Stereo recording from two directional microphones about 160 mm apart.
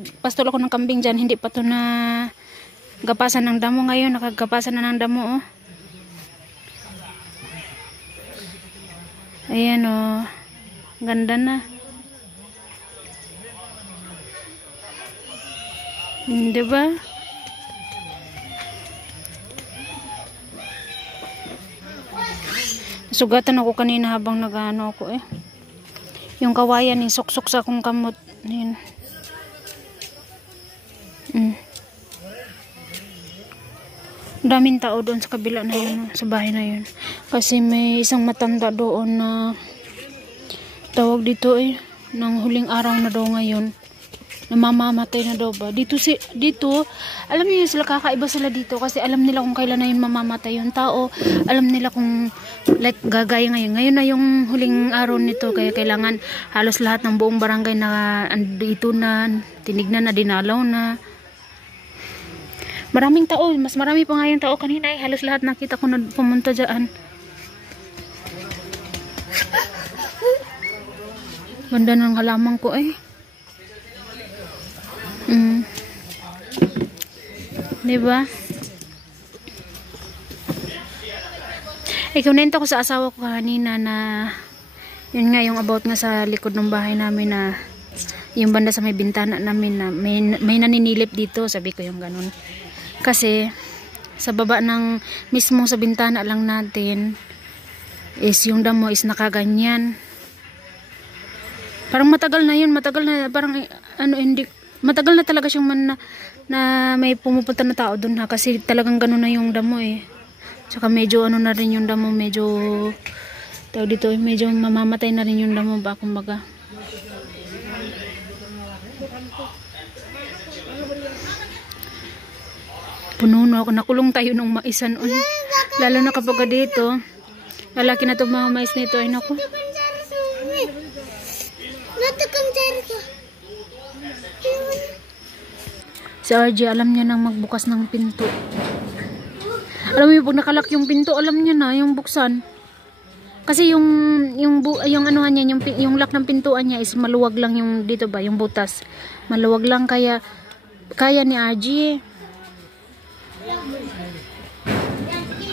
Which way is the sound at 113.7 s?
40° right (ahead or behind).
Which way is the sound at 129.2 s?
90° right.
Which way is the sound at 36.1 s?
20° right (ahead or behind).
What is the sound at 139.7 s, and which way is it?
Speech, 20° right (ahead or behind).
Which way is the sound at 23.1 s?
20° right (ahead or behind).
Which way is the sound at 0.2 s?
25° right (ahead or behind).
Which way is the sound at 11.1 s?
5° left (ahead or behind).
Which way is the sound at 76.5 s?
45° right (ahead or behind).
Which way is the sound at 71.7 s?
25° right (ahead or behind).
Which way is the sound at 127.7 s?
15° right (ahead or behind).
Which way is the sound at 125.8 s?
15° right (ahead or behind).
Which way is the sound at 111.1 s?
15° right (ahead or behind).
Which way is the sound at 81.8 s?
10° right (ahead or behind).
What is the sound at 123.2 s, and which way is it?
Speech, 15° right (ahead or behind).